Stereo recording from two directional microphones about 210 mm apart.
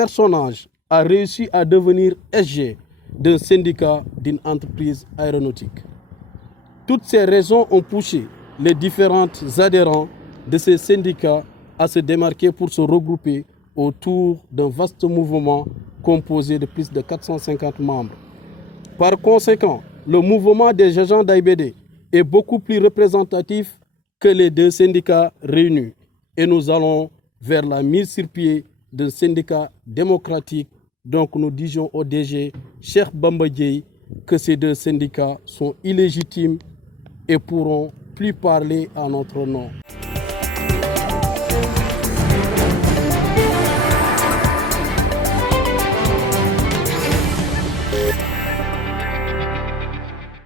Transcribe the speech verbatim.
personnage a réussi à devenir S G d'un syndicat d'une entreprise aéronautique. Toutes ces raisons ont poussé les différents adhérents de ces syndicats à se démarquer pour se regrouper autour d'un vaste mouvement composé de plus de quatre cent cinquante membres. Par conséquent, le mouvement des agents d'A I B D est beaucoup plus représentatif que les deux syndicats réunis et nous allons vers la mise sur pied d'un syndicat démocratique. Donc nous disons au D G Cheikh Bamba Dièye que ces deux syndicats sont illégitimes et pourront plus parler à notre nom.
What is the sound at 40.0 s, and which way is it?
Music, centre (ahead or behind).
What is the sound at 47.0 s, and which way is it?
Music, centre (ahead or behind).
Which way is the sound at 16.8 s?
50° left (ahead or behind).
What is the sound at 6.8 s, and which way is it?
Speech, 50° left (ahead or behind).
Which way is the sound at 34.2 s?
55° left (ahead or behind).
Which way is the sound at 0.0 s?
50° left (ahead or behind).